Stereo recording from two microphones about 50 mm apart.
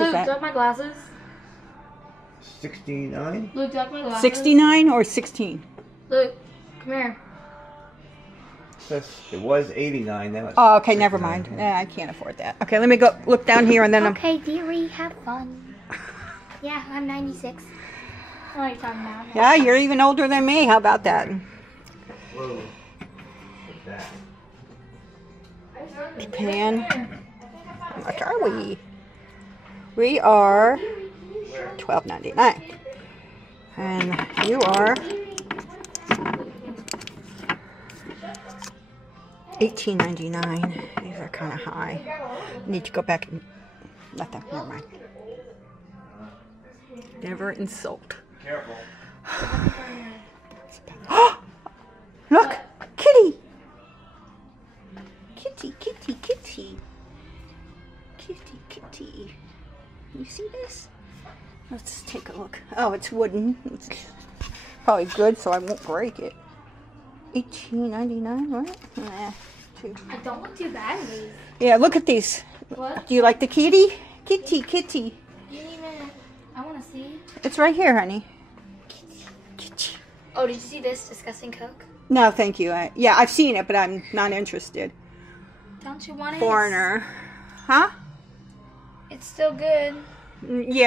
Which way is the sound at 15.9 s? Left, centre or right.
Centre.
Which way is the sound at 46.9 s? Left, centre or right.
Centre.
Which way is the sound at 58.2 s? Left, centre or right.
Right.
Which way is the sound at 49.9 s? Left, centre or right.
Right.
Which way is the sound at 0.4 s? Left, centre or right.
Left.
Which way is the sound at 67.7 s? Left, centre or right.
Right.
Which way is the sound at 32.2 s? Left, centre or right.
Centre.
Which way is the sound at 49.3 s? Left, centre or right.
Right.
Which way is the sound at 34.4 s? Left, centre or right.
Centre.